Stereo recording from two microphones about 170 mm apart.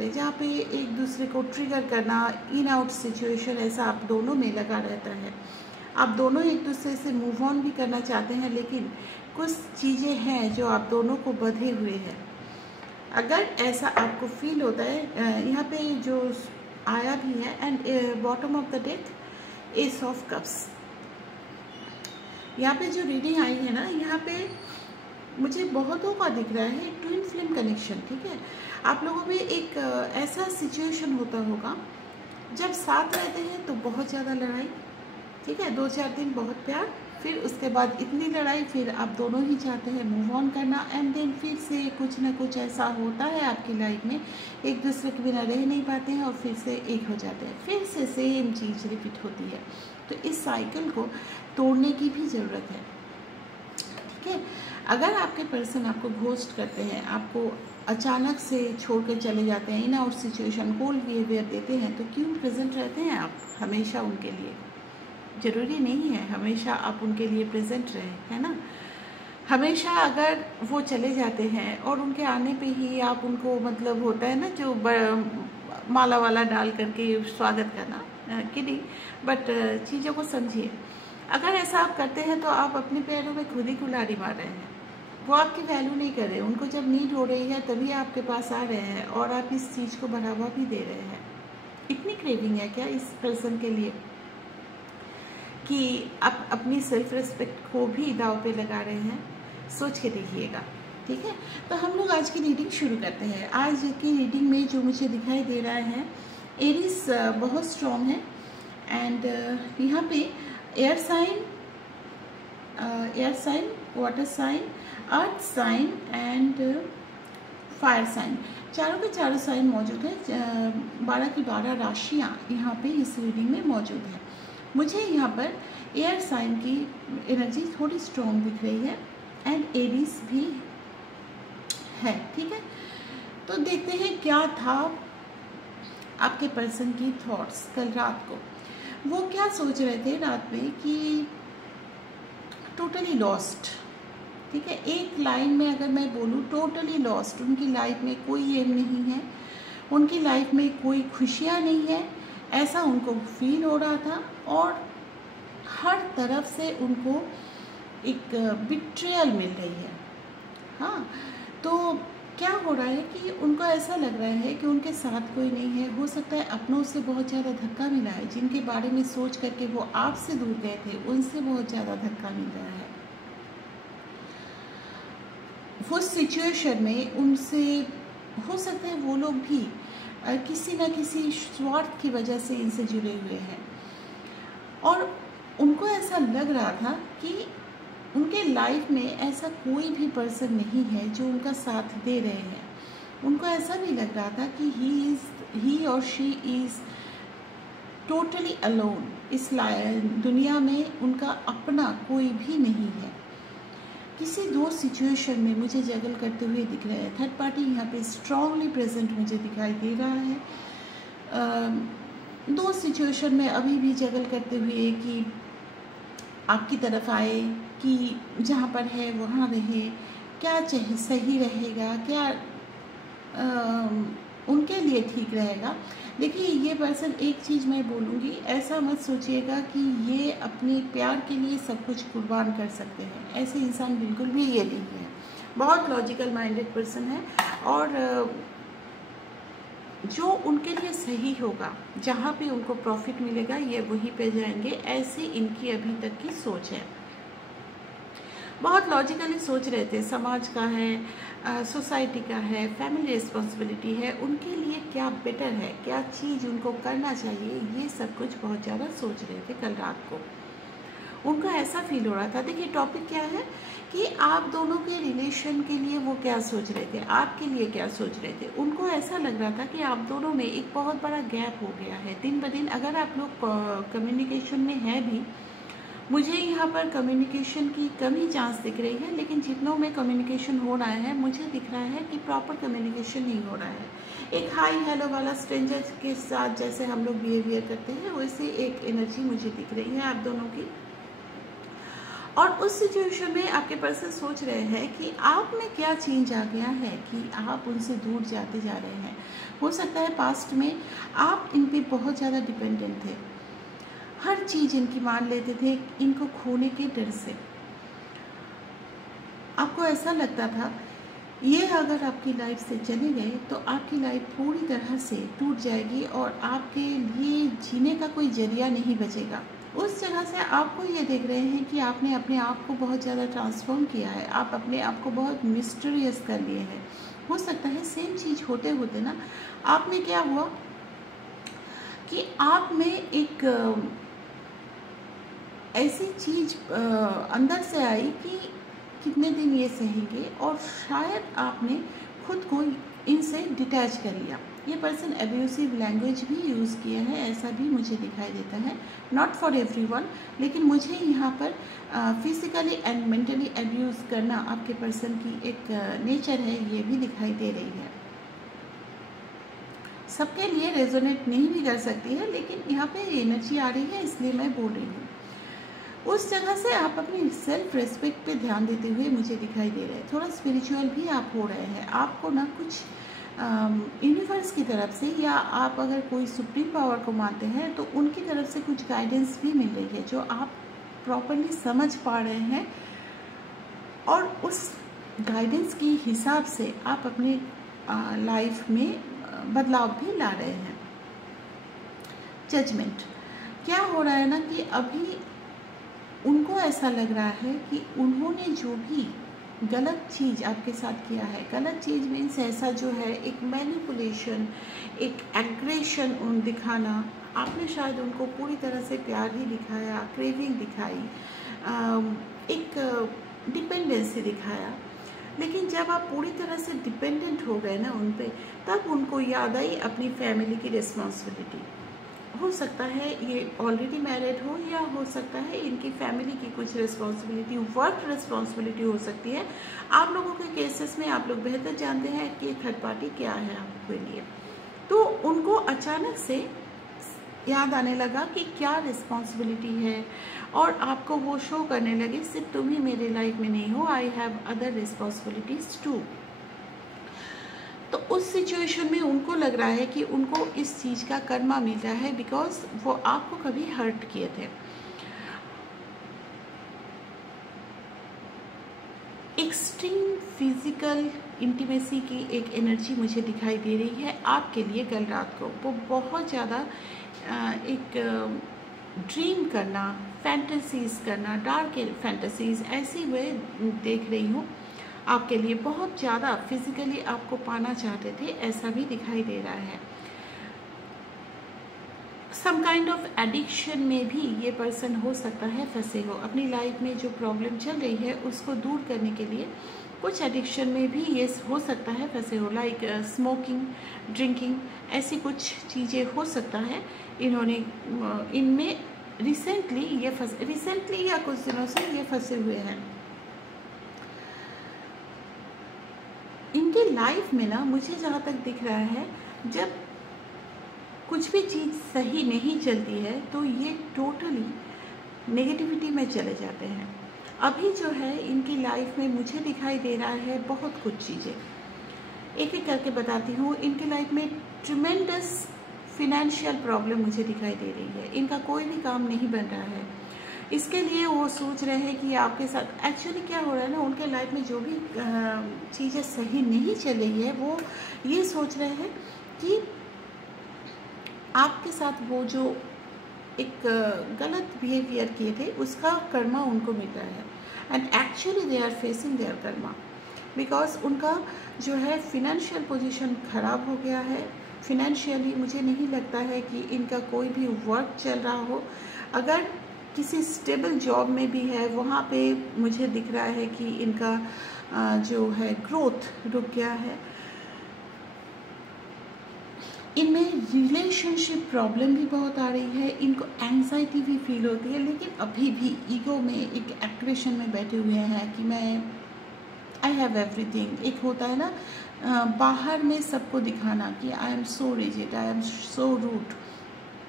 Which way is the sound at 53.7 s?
20° right (ahead or behind).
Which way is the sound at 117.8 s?
20° right (ahead or behind).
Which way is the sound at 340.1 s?
15° right (ahead or behind).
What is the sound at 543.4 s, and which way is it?
A woman's voice, 20° right (ahead or behind).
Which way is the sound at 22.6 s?
20° right (ahead or behind).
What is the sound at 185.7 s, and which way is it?
A woman's voice, 20° right (ahead or behind).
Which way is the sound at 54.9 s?
20° right (ahead or behind).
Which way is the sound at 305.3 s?
15° right (ahead or behind).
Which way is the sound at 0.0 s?
20° right (ahead or behind).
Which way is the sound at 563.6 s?
15° right (ahead or behind).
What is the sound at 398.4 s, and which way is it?
A woman's voice, 20° right (ahead or behind).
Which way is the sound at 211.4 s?
20° right (ahead or behind).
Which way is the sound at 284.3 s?
15° right (ahead or behind).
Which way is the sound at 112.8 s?
15° right (ahead or behind).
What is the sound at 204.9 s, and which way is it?
A woman's voice, 20° right (ahead or behind).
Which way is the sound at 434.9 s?
10° right (ahead or behind).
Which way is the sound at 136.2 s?
15° right (ahead or behind).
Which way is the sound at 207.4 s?
20° right (ahead or behind).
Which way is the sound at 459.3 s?
10° right (ahead or behind).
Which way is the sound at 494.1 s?
5° right (ahead or behind).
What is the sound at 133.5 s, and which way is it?
A woman's voice, 25° right (ahead or behind).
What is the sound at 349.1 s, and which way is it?
A woman's voice, 15° right (ahead or behind).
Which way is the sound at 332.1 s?
15° right (ahead or behind).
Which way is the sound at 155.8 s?
20° right (ahead or behind).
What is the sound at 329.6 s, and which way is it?
A woman's voice, 20° right (ahead or behind).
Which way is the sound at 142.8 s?
20° right (ahead or behind).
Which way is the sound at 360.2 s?
20° right (ahead or behind).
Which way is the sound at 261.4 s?
10° right (ahead or behind).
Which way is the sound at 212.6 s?
20° right (ahead or behind).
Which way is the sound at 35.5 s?
15° right (ahead or behind).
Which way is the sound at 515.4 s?
10° right (ahead or behind).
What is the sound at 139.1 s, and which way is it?
A woman's voice, 20° right (ahead or behind).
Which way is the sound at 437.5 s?
20° right (ahead or behind).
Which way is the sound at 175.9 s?
20° right (ahead or behind).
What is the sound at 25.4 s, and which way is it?
A woman's voice, 20° right (ahead or behind).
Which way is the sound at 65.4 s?
10° right (ahead or behind).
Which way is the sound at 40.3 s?
20° right (ahead or behind).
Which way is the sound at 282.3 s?
15° right (ahead or behind).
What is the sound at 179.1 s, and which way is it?
A woman's voice, 20° right (ahead or behind).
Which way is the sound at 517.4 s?
10° right (ahead or behind).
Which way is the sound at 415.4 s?
15° right (ahead or behind).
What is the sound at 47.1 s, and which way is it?
A woman's voice, 20° right (ahead or behind).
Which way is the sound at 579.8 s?
15° right (ahead or behind).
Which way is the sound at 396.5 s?
20° right (ahead or behind).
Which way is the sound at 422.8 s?
15° right (ahead or behind).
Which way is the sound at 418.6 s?
15° right (ahead or behind).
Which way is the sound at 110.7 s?
20° right (ahead or behind).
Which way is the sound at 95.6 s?
10° right (ahead or behind).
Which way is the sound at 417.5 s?
20° right (ahead or behind).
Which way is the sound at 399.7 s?
15° right (ahead or behind).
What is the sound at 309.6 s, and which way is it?
A woman's voice, 15° right (ahead or behind).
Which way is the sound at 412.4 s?
20° right (ahead or behind).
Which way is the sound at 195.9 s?
25° right (ahead or behind).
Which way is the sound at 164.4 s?
20° right (ahead or behind).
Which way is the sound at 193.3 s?
20° right (ahead or behind).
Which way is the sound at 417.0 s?
15° right (ahead or behind).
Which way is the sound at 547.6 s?
20° right (ahead or behind).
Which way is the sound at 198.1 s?
20° right (ahead or behind).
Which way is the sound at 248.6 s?
10° right (ahead or behind).